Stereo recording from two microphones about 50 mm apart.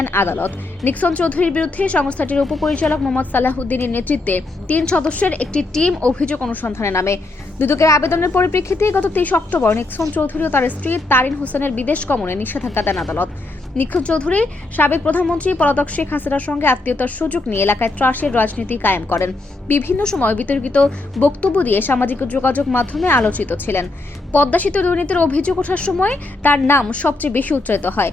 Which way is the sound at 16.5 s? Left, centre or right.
Left.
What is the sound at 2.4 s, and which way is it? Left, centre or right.
Speech, centre.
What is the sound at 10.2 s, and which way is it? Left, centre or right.
A woman's voice, left.